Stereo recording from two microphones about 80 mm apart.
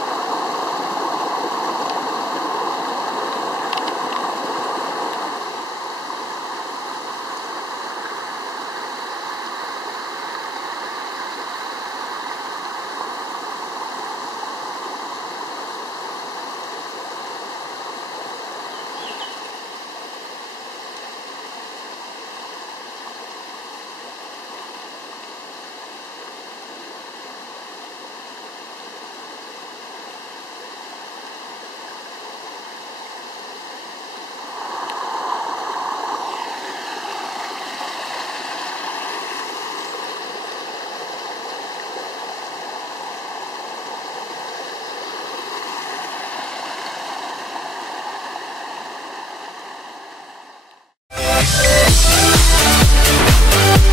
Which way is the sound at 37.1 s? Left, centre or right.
Centre.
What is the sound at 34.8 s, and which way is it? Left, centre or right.
Stream, centre.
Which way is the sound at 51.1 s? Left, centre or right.
Centre.